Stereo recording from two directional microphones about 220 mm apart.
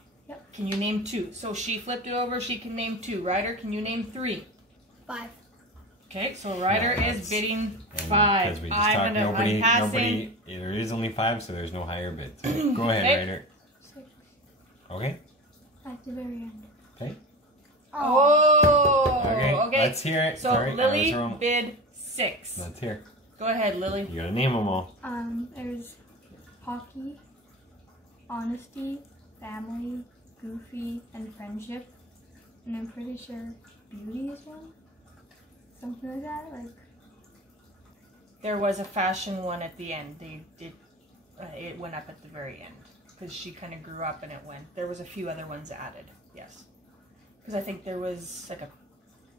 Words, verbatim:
Yep. Can you name two? So she flipped it over. She can name two. Ryder, can you name three? Five. Okay, so Ryder no, is bidding five. We just I'm talked, gonna, nobody, I'm passing. Nobody, there is only five, so there's no higher bid. So go ahead, okay. Ryder. Six. Okay. At the very end. Okay. Oh. Okay. okay. Let's hear it. So Sorry, Lily bid six. Let's hear it. Go ahead, Lily. You gotta name them all. Um, there's hockey, honesty, family, goofy, and friendship. And I'm pretty sure beauty is one. Something like that. Like there was a fashion one at the end. They did. Uh, it went up at the very end because she kind of grew up and it went. There was a few other ones added. Yes, because I think there was like a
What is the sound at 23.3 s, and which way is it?
Speech, 30° right (ahead or behind).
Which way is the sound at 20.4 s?
30° right (ahead or behind).